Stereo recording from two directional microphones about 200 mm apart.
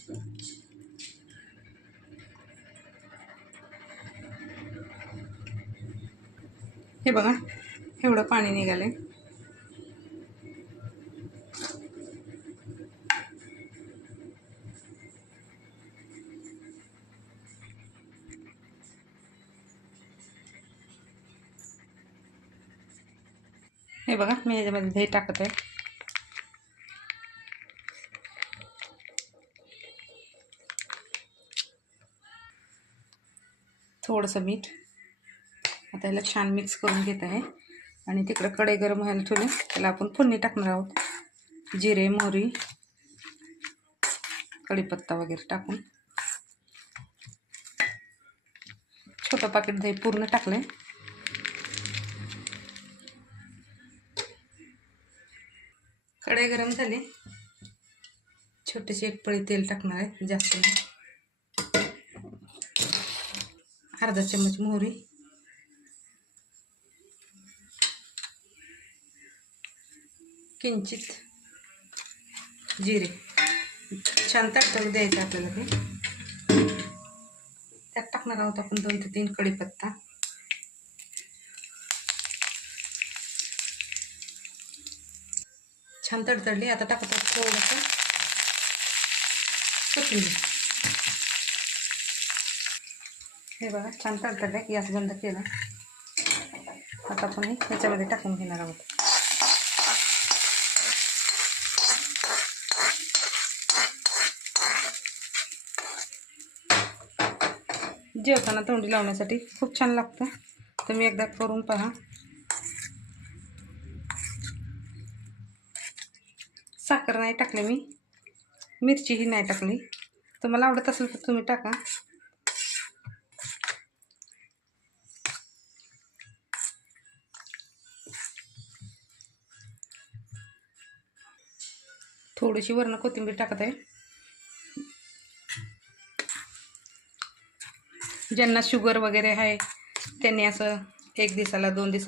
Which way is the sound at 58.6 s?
50° right (ahead or behind).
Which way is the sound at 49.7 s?
20° right (ahead or behind).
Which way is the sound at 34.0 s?
35° right (ahead or behind).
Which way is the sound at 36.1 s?
30° right (ahead or behind).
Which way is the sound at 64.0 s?
50° right (ahead or behind).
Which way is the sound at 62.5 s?
40° right (ahead or behind).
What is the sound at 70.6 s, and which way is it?
Speech, 50° right (ahead or behind).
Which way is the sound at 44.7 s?
20° right (ahead or behind).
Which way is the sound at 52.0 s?
5° right (ahead or behind).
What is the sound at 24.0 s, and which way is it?
A woman's voice, 35° right (ahead or behind).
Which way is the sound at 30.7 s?
15° right (ahead or behind).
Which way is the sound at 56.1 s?
60° right (ahead or behind).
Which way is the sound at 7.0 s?
30° right (ahead or behind).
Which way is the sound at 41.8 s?
20° right (ahead or behind).